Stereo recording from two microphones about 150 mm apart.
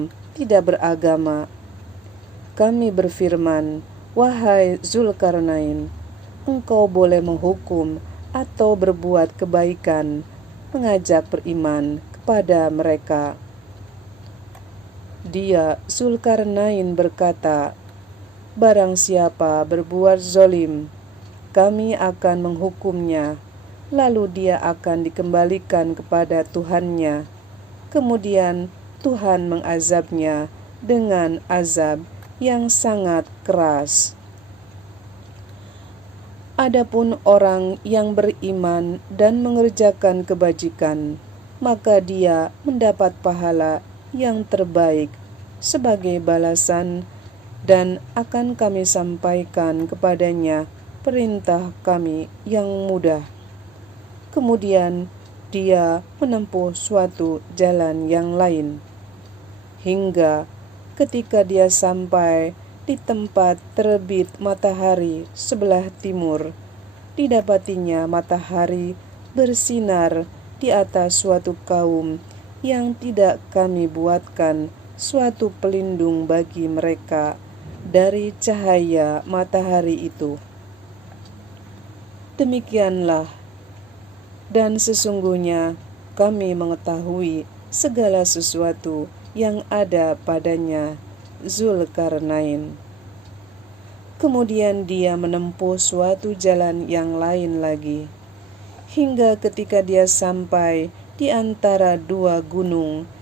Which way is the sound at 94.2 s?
35° right (ahead or behind).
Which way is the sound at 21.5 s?
30° right (ahead or behind).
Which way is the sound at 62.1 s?
35° right (ahead or behind).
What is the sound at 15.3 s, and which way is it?
A woman's voice, 30° right (ahead or behind).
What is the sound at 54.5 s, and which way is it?
A woman's voice, 30° right (ahead or behind).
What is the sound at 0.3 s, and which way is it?
A woman's voice, 30° right (ahead or behind).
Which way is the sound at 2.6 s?
30° right (ahead or behind).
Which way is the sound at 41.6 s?
35° right (ahead or behind).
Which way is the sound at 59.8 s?
30° right (ahead or behind).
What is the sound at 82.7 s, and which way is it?
Speech, 40° right (ahead or behind).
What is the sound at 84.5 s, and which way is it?
Speech, 40° right (ahead or behind).